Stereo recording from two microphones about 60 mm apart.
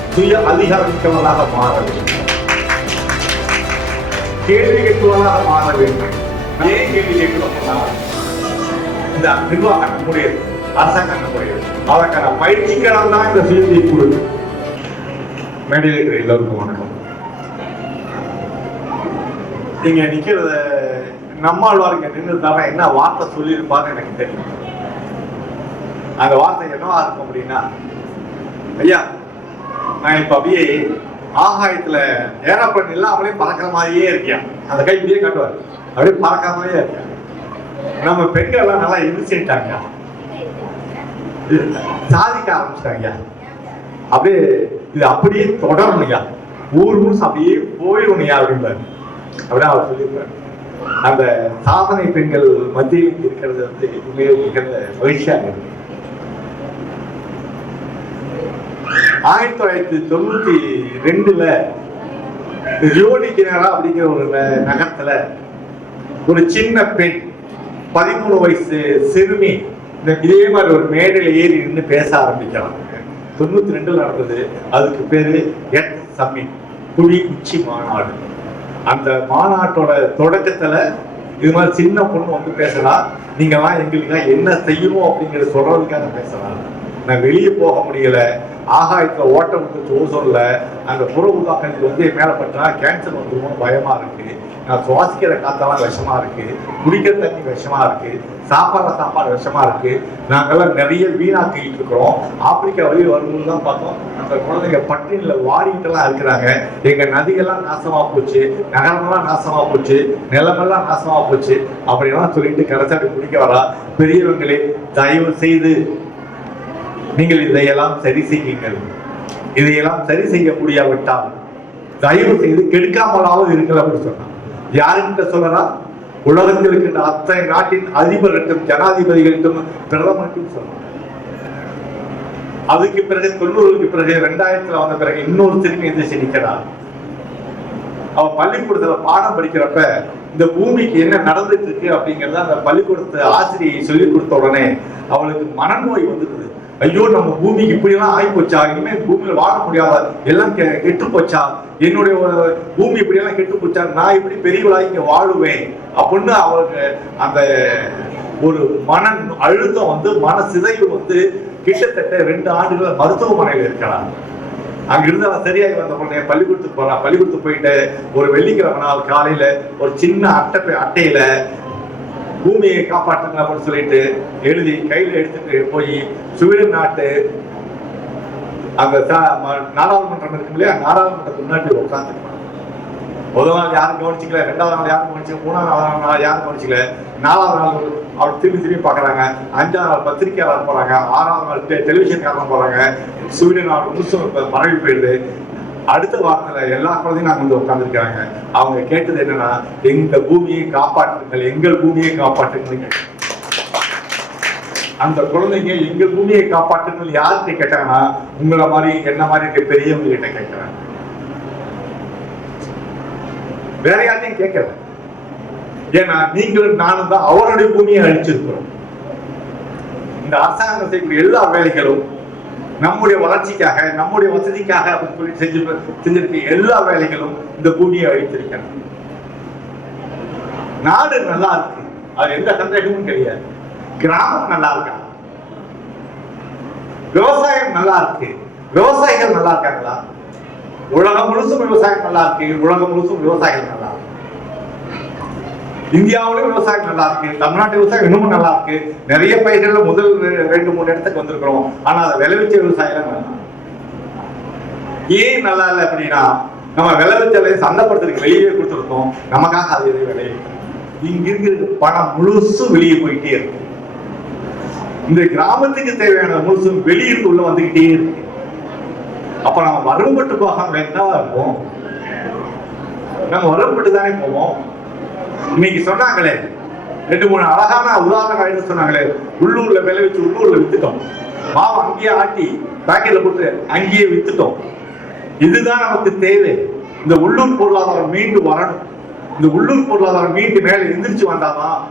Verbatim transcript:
சுய அதிகாரமிக்கவனாக மாற வேண்டும், கேள்வி கேட்பவனாக மாற வேண்டும். ஏன் கேள்வி கேட்கணும்னா இந்த நிர்வாகம் நம்முடையது, அரசாங்கம் நம்முடையது. அதற்கான பயிற்சிக்கான தான் இந்த சுயத்தை குழு. மேடையில் இருக்கிற எல்லோருக்கும் வணக்கம். நீங்க நிக்கிறத நம்மாழ்வாருங்க நின்றுதாங்க என்ன வார்த்தை சொல்லியிருப்பான்னு எனக்கு தெரியும். அந்த வார்த்தை என்னவா இருக்கும் அப்படின்னா, ஐயா நான் இப்ப அப்படியே ஆகாயத்துல ஏரோப்ளேன் இல்லாமலே பறக்கிற மாதிரியே இருக்கேன். அந்த கை இப்படியே காட்டுவார், அப்படியே பறக்கிற மாதிரியே இருக்கேன். நம்ம பெண்கள் எல்லாம் நல்லா எதிர்ச்சிட்டாங்க, சாதிக்க ஆரம்பிச்சிட்டாங்க. அப்படியே இது அப்படியே தொடரணுயா, ஊர் முழுசு அப்படியே போயிடணுயா அப்படின்பாரு. அப்படியே அவர் சொல்லியிருப்பாரு. அந்த சாதனை பெண்கள் மத்தியில் இருக்கிறது வந்து மிக மிகுந்த மகிழ்ச்சியாக இருக்கு. ஆயிரத்தி தொள்ளாயிரத்தி தொண்ணூத்தி ரெண்டுல ரியோடி ஜெனீரோ அப்படிங்கிற ஒரு நகரத்துல ஒரு சின்ன பெண், பதிமூணு வயசு சிறுமி, இதே மாதிரி ஒரு மேடையில ஏறி இருந்து பேச ஆரம்பிக்கலாம். தொண்ணூத்தி ரெண்டுல நடந்தது. அதுக்கு பேரு எர்த் சம்மிட், புவி உச்சி மாநாடு. அந்த மாநாட்டோட தொடக்கத்துல இது மாதிரி சின்ன பொண்ணு வந்து பேசலாம், நீங்கெல்லாம் எங்களுக்கெல்லாம் என்ன செய்யணும் அப்படிங்கிறத சொல்றதுக்காக பேசலாம். நான் வெளியே போக முடியல, ஆகாயத்துல ஓட்டம் வந்துச்சு ஓசோன்ல, அந்த புற ஊதா கதிர் வந்து மேல பட்டா கேன்சர் வந்துருமோ பயமா இருக்கு, நான் சுவாசிக்கிற காத்தெல்லாம் விஷமா இருக்கு, குடிக்கிற தண்ணி விஷமா இருக்கு, சாப்பாடு சாப்பாடு விஷமா இருக்கு, நாங்கெல்லாம் நிறைய வீணாக்கிட்டு இருக்கிறோம். ஆப்பிரிக்கா வழியில் வரும்போது தான் பார்த்தோம் அந்த குழந்தைங்க பட்டினியில் வாடிக்கிட்டெல்லாம் இருக்கிறாங்க. எங்க நதிகள்லாம் நாசமா போச்சு, நகரமெல்லாம் நாசமா போச்சு, நிலமெல்லாம் நாசமா போச்சு அப்படின்லாம் சொல்லிட்டு கடைசாடி குடிக்க வரா. பெரியவங்களே தயவு செய்து நீங்கள் இதையெல்லாம் சரி செய்யுங்கள். இதையெல்லாம் சரி செய்ய முடியாவிட்டால் தயவு செய்து கெடுக்காமலாவது இருக்கல அப்படின்னு சொன்னான். யாருக்கிட்ட சொல்லறா? உலகத்தில் இருக்கின்ற அத்தனை நாட்டின் அதிபர்களுக்கும் ஜனாதிபதிகளுக்கும் பிரதமருக்கும் சொன்னான். அதுக்கு பிறகு தொண்ணூறுக்கு பிறகு ரெண்டாயிரத்துல வந்த பிறகு இன்னொரு திரும்பி எந்திரிச்சு நிற்கிறார். அவ பள்ளிக்கூடத்துல பாடம் படிக்கிறப்ப இந்த பூமிக்கு என்ன நடந்துட்டு இருக்கு அப்படிங்கிறத அந்த பள்ளிக்கூடத்து ஆசிரியை சொல்லி கொடுத்த உடனே அவளுக்கு மனநோய் வந்துருது. ஐயோ நம்ம பூமிக்கு இப்படி எல்லாம் ஆகி போச்சா, இனிமே பூமியில வாழ முடியாத, எல்லாம் கெட்டு போச்சா, என்னுடைய பூமி இப்படி எல்லாம் கெட்டு போச்சா, நான் இப்படி பெரியவளாக இங்க வாழுவேன் அப்படின்னு அவருக்கு அந்த ஒரு மன அழுத்தம் வந்து மன சிதைவு வந்து கிட்டத்தட்ட ரெண்டு ஆண்டுகள் மருத்துவமனையில் இருக்கிறார். அங்க இருந்து அவன் சரியாகி வந்த உடனே பள்ளிக்கூடத்துக்கு போறான். பள்ளிக்கூடத்துக்கு போயிட்டு ஒரு வெள்ளிக்கிழமை நாள் காலையில ஒரு சின்ன அட்டை அட்டையில பூமியை காப்பாற்றுங்க அப்படின்னு சொல்லிட்டு எழுதி கையில எடுத்துட்டு போய் சுவீடன் நாட்டு அந்த நாடாளுமன்றம் இருக்கும் இல்லையா, நாடாளுமன்றத்துக்கு முன்னாடி உட்காந்துருப்பாங்க. முதல் நாள் யாரும் கவனிச்சிக்கல, ரெண்டாவது நாள் யாரும் கவனிச்சிக்கல, மூணாவது நாள் யாரும் கவனிச்சிக்கல, நாலாவது நாள் அவர் திரும்பி திரும்பி பார்க்குறாங்க, அஞ்சாவது நாள் பத்திரிகையாளர் போறாங்க, ஆறாவது நாள் டெலிவிஷன்காரன் போறாங்க, சுவீடன் நாடு முழுசும் பரவி போயிடுது. அடுத்த வாரத்துல எல்லா குழந்தையும் நாங்க வந்து உட்காந்துருக்காங்க. அவங்க கேட்டது என்னன்னா, எங்க பூமியை காப்பாற்றுங்கள், எங்கள் பூமியை காப்பாற்றுங்கள். அந்த குழந்தைங்க எங்கள் பூமியை காப்பாற்றுங்கள் யார்கிட்ட கேட்டாங்கன்னா, உங்களை மாதிரி என்ன மாதிரி பெரியவங்க கிட்ட கேட்கிறாங்க. வேற யாரையும் கேட்கல. ஏன்னா நீங்களும் நானும் தான் அவருடைய பூமியை அழிச்சிருக்கிறோம். இந்த அரசாங்கம் செய்யக்கூடிய எல்லா வேலைகளும் நம்முடைய வளர்ச்சிக்காக, நம்முடைய வசதிக்காக செஞ்சு செஞ்சிருக்க எல்லா வேலைகளும் இந்த பூமியை அழித்திருக்கிறாங்க. நாடு நல்லா இருக்கு, அது எந்த சந்தேகமும் கிடையாது. கிராமம் நல்லா இருக்காங்க, விவசாயம் நல்லா இருக்கு, விவசாயிகள் நல்லா இருக்காங்களா? உலகம் முழுசும் விவசாயம் நல்லா இருக்கு, உலகம் முழுசும் விவசாயிகள் நல்லா இருக்கு. இந்தியாவிலும் விவசாயம் நல்லா இருக்கு, தமிழ்நாட்டு விவசாயம் இன்னமும் நல்லா இருக்கு. நிறைய பயிர்கள்ல முதல் ரெண்டு மூணு இடத்துக்கு வந்திருக்கிறோம். ஆனா அதை விளைவிச்ச விவசாயம் நல்லா ஏன் நல்லா இல்லை அப்படின்னா, நம்ம விளைவிச்சலை சந்தைப்படுத்துறதுக்கு வெளியே கொடுத்துருக்கோம், நமக்காக அது எது விளைவிக்கும். இங்க இருக்கிற பணம் முழுசும் வெளியே போயிட்டே இருக்கு. இந்த கிராமத்துக்கு தேவையான முழுசும் வெளியிட்டு உள்ள வந்துகிட்டே இருக்கு. அப்ப நம்ம வரம்பட்டு போக என்னவா இருக்கும்? நம்ம வரம்பட்டு தானே போவோம். இன்னைக்கு சொன்னாங்களே ரெண்டு மூணு அழகான உதாரணங்கள் சொன்னாங்களே, உள்ளூர்ல விளைவிச்சு உள்ளூர்ல வித்துட்டோம், மாவு அங்கேயே ஆட்டி பாக்கெட்ல போட்டு அங்கேயே வித்துட்டோம். இதுதான் நமக்கு தேவை. இந்த உள்ளூர் பொருளாதாரம் மீண்டு வரணும். இந்த உள்ளூர் பொருளாதாரம் மீண்டு மேல எந்திரிச்சு வந்தாதான்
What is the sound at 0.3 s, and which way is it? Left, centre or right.
A man's voice, right.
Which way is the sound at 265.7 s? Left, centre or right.
Centre.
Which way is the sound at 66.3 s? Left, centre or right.
Centre.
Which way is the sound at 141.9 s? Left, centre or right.
Right.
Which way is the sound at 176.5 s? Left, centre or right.
Right.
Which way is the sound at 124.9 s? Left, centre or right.
Centre.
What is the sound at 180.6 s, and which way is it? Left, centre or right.
A man's voice, right.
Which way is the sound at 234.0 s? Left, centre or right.
Right.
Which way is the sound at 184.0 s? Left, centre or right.
Right.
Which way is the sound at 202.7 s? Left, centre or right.
Centre.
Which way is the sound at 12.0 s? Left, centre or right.
Right.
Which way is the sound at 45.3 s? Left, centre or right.
Centre.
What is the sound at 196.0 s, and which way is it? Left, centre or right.
A man's voice, centre.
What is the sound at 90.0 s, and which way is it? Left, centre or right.
A man's voice, centre.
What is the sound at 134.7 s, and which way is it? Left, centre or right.
A man's voice, right.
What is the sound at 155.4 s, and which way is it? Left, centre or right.
A man's voice, right.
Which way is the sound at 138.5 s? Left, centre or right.
Centre.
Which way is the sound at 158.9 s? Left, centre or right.
Right.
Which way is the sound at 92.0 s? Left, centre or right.
Right.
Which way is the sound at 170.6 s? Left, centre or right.
Right.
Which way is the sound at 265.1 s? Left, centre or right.
Right.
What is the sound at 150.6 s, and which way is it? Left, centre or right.
A man's voice, right.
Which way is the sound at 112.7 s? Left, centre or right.
Right.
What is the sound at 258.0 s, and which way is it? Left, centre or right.
A man's voice, centre.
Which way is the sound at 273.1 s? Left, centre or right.
Right.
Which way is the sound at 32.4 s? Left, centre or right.
Right.